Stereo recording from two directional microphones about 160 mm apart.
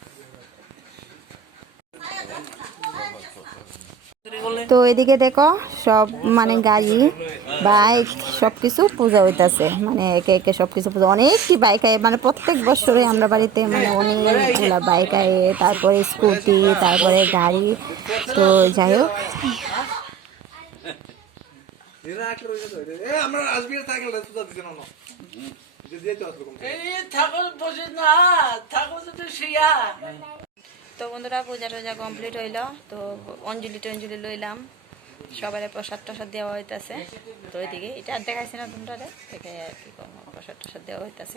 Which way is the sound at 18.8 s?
25° right (ahead or behind).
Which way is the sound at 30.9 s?
5° left (ahead or behind).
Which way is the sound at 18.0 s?
5° right (ahead or behind).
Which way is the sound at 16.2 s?
20° right (ahead or behind).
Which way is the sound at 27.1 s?
65° left (ahead or behind).